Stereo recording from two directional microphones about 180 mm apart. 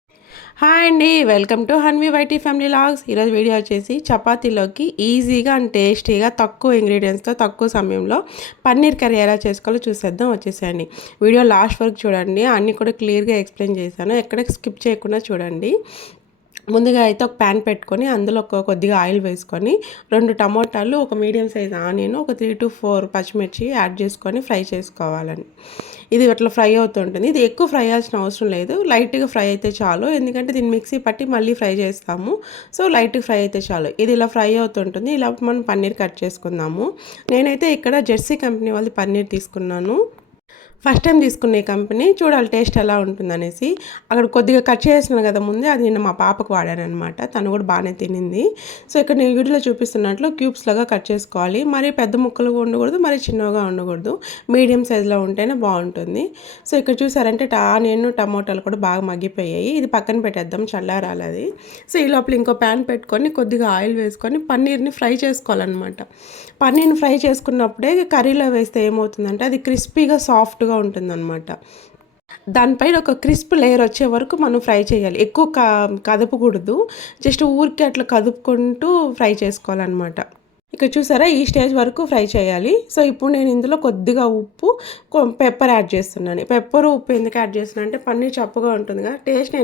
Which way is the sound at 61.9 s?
55° left (ahead or behind).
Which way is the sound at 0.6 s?
50° left (ahead or behind).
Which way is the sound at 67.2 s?
40° left (ahead or behind).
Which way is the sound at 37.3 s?
45° left (ahead or behind).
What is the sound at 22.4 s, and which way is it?
A woman's voice, 45° left (ahead or behind).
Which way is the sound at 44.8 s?
40° left (ahead or behind).